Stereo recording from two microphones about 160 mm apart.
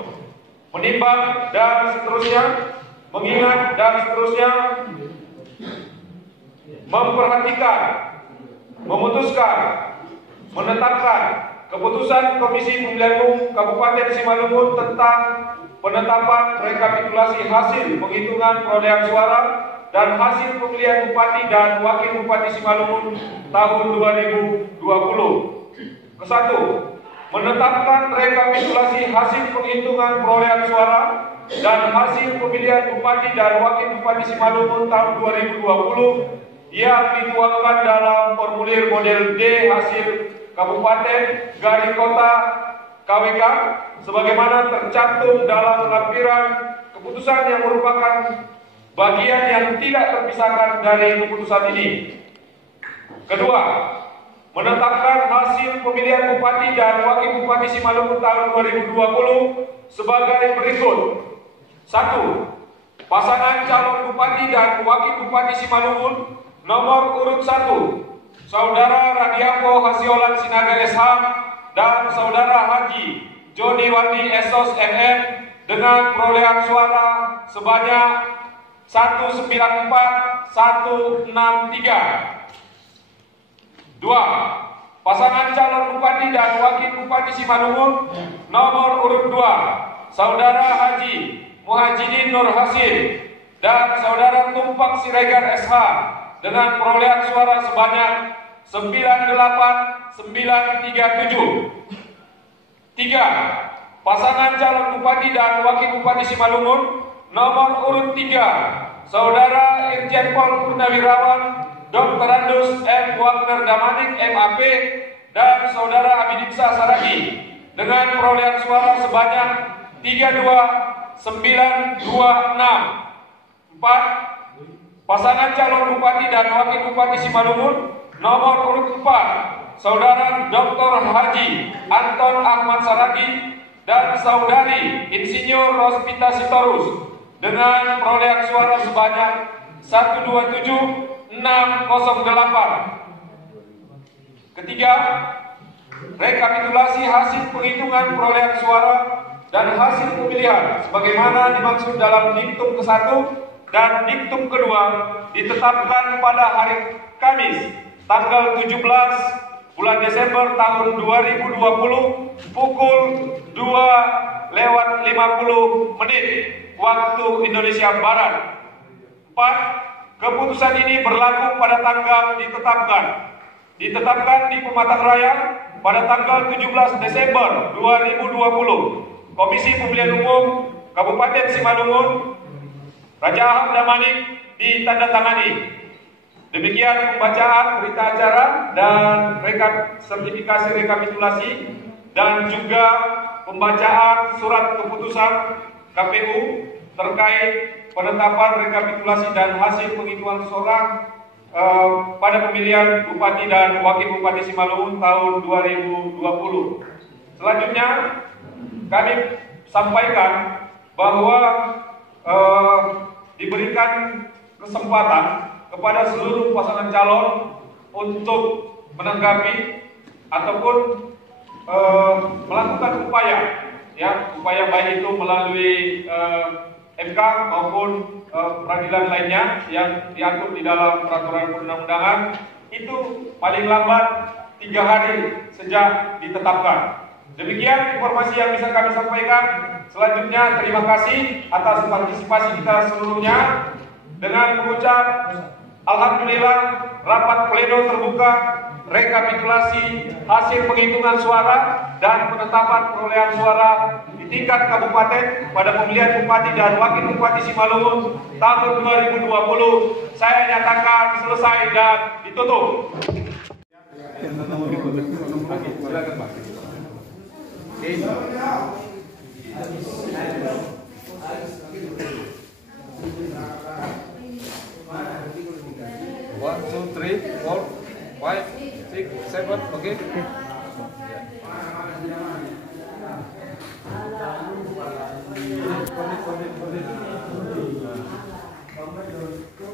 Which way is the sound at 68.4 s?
35° left (ahead or behind).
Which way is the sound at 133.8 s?
35° left (ahead or behind).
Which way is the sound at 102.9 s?
40° left (ahead or behind).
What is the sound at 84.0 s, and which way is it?
A man's voice, 35° left (ahead or behind).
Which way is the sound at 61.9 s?
35° left (ahead or behind).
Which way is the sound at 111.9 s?
35° left (ahead or behind).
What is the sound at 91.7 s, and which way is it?
A man's voice, 35° left (ahead or behind).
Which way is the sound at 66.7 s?
35° left (ahead or behind).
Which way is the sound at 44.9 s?
35° left (ahead or behind).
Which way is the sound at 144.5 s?
35° left (ahead or behind).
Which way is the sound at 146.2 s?
35° left (ahead or behind).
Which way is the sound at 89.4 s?
35° left (ahead or behind).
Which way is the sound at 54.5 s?
40° left (ahead or behind).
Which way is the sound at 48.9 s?
35° left (ahead or behind).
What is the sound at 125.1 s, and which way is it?
A man's voice, 35° left (ahead or behind).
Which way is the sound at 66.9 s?
35° left (ahead or behind).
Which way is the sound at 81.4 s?
35° left (ahead or behind).